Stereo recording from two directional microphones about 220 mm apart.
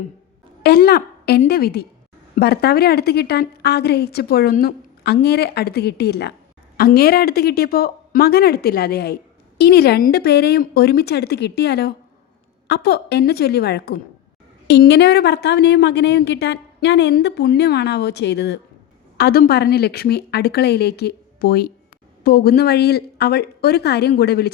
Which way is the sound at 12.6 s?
50° left (ahead or behind).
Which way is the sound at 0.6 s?
45° left (ahead or behind).